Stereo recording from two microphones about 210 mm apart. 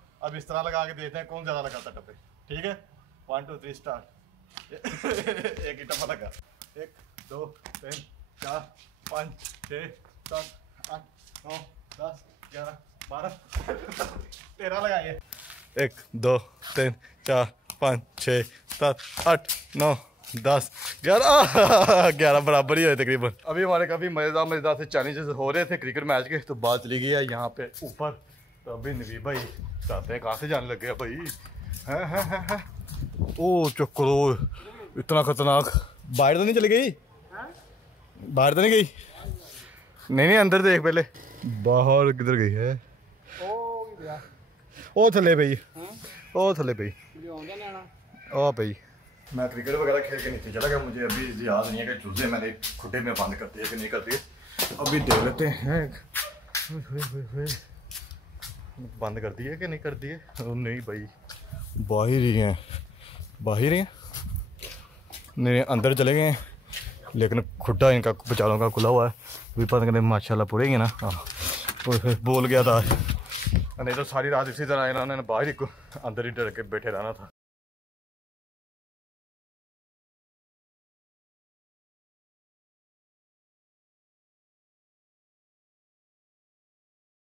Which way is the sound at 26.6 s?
20° right (ahead or behind).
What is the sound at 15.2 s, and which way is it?
Speech, 5° right (ahead or behind).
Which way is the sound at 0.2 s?
10° right (ahead or behind).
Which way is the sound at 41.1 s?
40° right (ahead or behind).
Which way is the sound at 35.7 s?
30° left (ahead or behind).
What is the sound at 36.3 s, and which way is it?
A man's voice, 40° left (ahead or behind).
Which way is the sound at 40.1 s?
10° right (ahead or behind).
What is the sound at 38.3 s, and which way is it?
A man's voice, 40° left (ahead or behind).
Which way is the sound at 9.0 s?
5° right (ahead or behind).